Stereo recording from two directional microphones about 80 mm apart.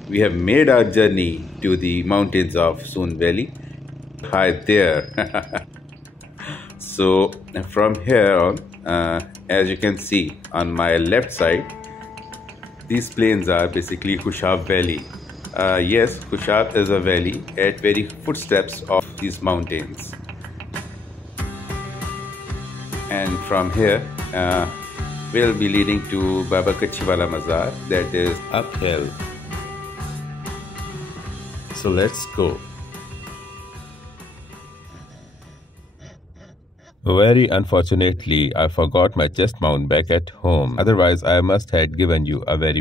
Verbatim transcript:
we have made our journey to the mountains of Soon Valley. Hi there. So from here on, uh, as you can see on my left side, these plains are basically Kushab Valley. Uh, yes, Kushab is a valley at very footsteps of these mountains. And from here, uh, we'll be leading to Baba Kachhiwala Mazar, that is uphill. So let's go. Very unfortunately, I forgot my chest mount back at home. Otherwise, I must have given you a very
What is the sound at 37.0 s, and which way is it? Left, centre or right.
Speech, left.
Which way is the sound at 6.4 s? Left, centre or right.
Left.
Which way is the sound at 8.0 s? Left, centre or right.
Left.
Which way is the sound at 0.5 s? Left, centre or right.
Left.